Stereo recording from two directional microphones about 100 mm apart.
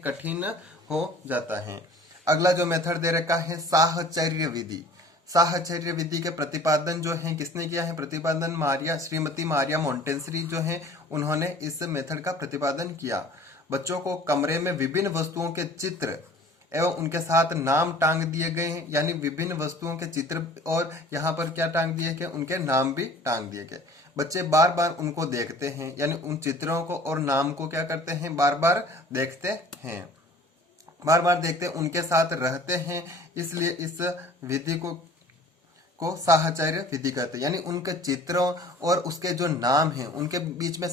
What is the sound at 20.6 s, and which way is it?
Speech, 30° right (ahead or behind).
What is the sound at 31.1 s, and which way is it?
Speech, 35° right (ahead or behind).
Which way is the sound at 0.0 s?
15° right (ahead or behind).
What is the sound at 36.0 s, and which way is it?
Speech, 35° right (ahead or behind).